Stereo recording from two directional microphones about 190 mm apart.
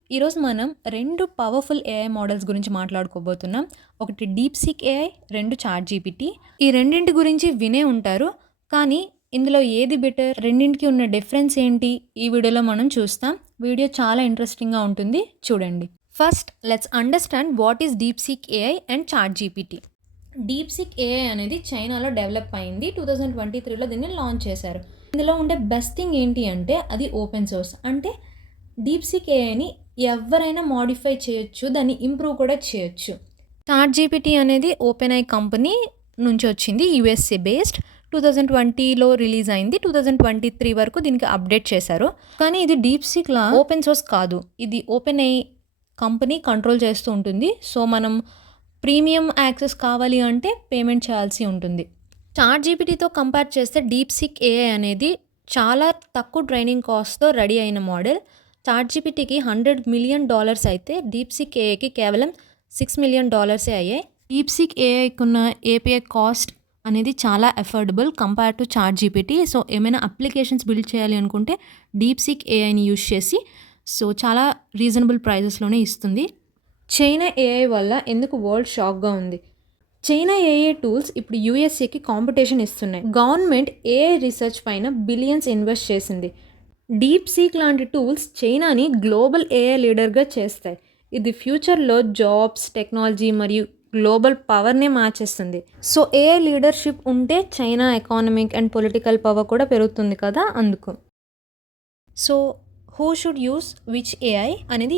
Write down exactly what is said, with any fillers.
ఈరోజు మనం రెండు పవర్ఫుల్ ఏఐ మోడల్స్ గురించి మాట్లాడుకోబోతున్నాం. ఒకటి డీప్సీక్ ఏఐ, రెండు చాట్ జీపీటీ. ఈ రెండింటి గురించి వినే ఉంటారు, కానీ ఇందులో ఏది బెటర్, రెండింటికి ఉన్న డిఫరెన్స్ ఏంటి, ఈ వీడియోలో మనం చూస్తాం. వీడియో చాలా ఇంట్రెస్టింగ్గా ఉంటుంది, చూడండి. First let's understand what is DeepSeek AI and chat GPT. DeepSeek AI అనేది చైనాలో డెవలప్ అయింది. టూ థౌజండ్ ట్వంటీ త్రీలో దీన్ని లాంచ్ చేశారు. ఇందులో ఉండే బెస్ట్ థింగ్ ఏంటి అంటే అది ఓపెన్ సోర్స్. అంటే డీప్సీక్ ఏఐని ఎవరైనా మాడిఫై చేయొచ్చు, దాన్ని ఇంప్రూవ్ కూడా చేయొచ్చు. చాట్ జీపీటీ అనేది ఓపెన్ ఐ కంపెనీ నుంచి వచ్చింది, యూఎస్ఏ బేస్డ్. టూ థౌజండ్ ట్వంటీలో రిలీజ్ అయింది. టూ థౌజండ్ ట్వంటీ త్రీ వరకు దీనికి అప్డేట్ చేశారు. కానీ ఇది డీప్సీక్లా ఓపెన్ సోర్స్ కాదు, ఇది ఓపెన్ ఐ కంపెనీ కంట్రోల్ చేస్తూ ఉంటుంది. సో మనం ప్రీమియం యాక్సెస్ కావాలి అంటే పేమెంట్ చేయాల్సి ఉంటుంది. చాట్ జీపీటీతో కంపేర్ చేస్తే డీప్సీక్ ఏఐ అనేది చాలా తక్కువ ట్రైనింగ్ కాస్ట్తో రెడీ అయిన model. Chat జీపీటీకి hundred million dollars అయితే డీప్సీక్ ఏఐకి కేవలం సిక్స్ మిలియన్ డాలర్సే అయ్యాయి. డీప్సీక్ ఏఐకి ఉన్న ఏపీఐ కాస్ట్ అనేది చాలా affordable compare to chat GPT. So ఏమైనా అప్లికేషన్స్ బిల్డ్ చేయాలి అనుకుంటే డీప్సీక్ ఏఐని యూజ్ చేసి సో చాలా రీజనబుల్ ప్రైజెస్లోనే ఇస్తుంది. చైనా ఏఐ వల్ల ఎందుకు వరల్డ్ షాక్గా ఉంది? చైనా ఏఐ టూల్స్ ఇప్పుడు యూఎస్ఏకి కాంపిటీషన్ ఇస్తున్నాయి. గవర్నమెంట్ ఏఐ రీసెర్చ్ పైన బిలియన్స్ ఇన్వెస్ట్ చేసింది. డీప్సీక్ లాంటి టూల్స్ చైనాని గ్లోబల్ ఏఐ లీడర్గా చేస్తాయి. ఇది ఫ్యూచర్లో జాబ్స్, టెక్నాలజీ మరియు గ్లోబల్ పవర్నే మార్చేస్తుంది. సో ఏఐ లీడర్షిప్ ఉంటే China economic and political power కూడా పెరుగుతుంది కదా, అందుకు. So who should use which AI అనేది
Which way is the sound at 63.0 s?
40° right (ahead or behind).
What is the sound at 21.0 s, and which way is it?
A woman's voice, 25° right (ahead or behind).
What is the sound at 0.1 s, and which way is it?
A woman's voice, 30° right (ahead or behind).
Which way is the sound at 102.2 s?
40° right (ahead or behind).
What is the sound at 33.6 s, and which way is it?
Speech, 45° right (ahead or behind).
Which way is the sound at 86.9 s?
35° right (ahead or behind).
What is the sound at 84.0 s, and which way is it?
A woman's voice, 25° right (ahead or behind).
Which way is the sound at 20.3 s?
30° right (ahead or behind).